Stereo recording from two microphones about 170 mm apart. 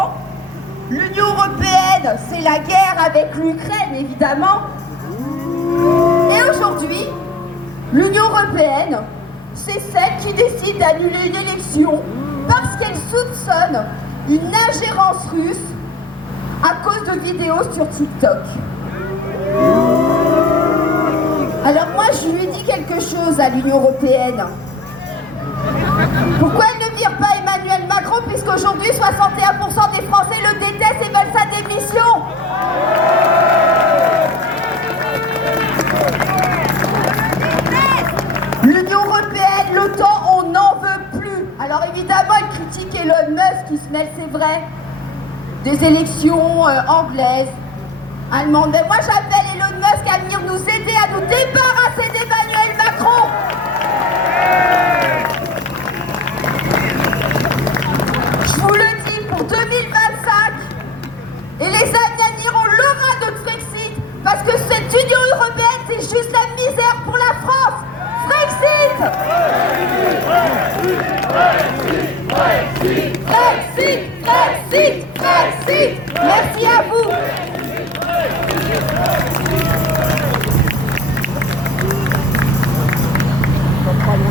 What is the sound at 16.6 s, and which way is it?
A woman's voice, 25° left (ahead or behind).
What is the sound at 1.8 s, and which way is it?
A woman's voice, 20° left (ahead or behind).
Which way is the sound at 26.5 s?
25° left (ahead or behind).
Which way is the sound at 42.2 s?
25° left (ahead or behind).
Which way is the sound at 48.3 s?
25° left (ahead or behind).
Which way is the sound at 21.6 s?
30° left (ahead or behind).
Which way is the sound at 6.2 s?
25° left (ahead or behind).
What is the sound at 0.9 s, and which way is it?
A man's voice, 45° left (ahead or behind).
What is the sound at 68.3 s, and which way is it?
Music, 25° left (ahead or behind).